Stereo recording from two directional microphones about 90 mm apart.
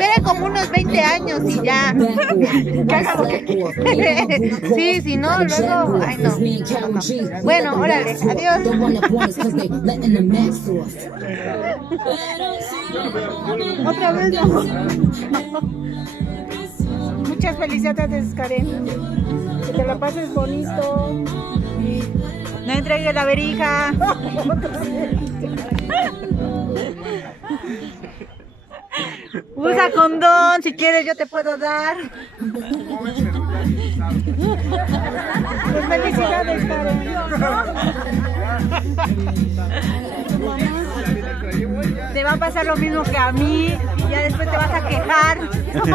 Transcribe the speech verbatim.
espere como unos veinte años y ya. Que haga lo que quiera. Sí, si no, luego, ay no, no, no. Bueno, órale, adiós. Otra vez no. Muchas felicidades, Karen. Que te la pases bonito. No entregues la verija. Usa condón, si quieres yo te puedo dar. Pues felicidades, Karen. Te va a pasar lo mismo que a mí y ya después te vas a quejar.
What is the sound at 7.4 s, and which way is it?
Speech, 15° left (ahead or behind).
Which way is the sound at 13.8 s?
35° right (ahead or behind).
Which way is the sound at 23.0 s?
15° left (ahead or behind).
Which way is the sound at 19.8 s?
25° left (ahead or behind).